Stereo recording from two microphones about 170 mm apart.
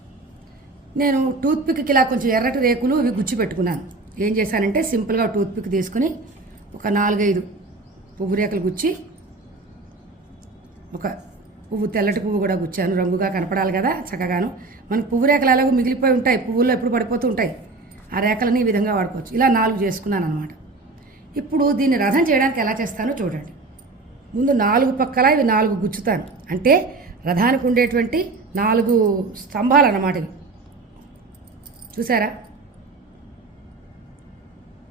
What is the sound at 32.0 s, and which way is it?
A woman's voice, 60° right (ahead or behind).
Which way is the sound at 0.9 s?
60° right (ahead or behind).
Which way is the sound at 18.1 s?
60° right (ahead or behind).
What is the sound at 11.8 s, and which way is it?
A woman's voice, 60° right (ahead or behind).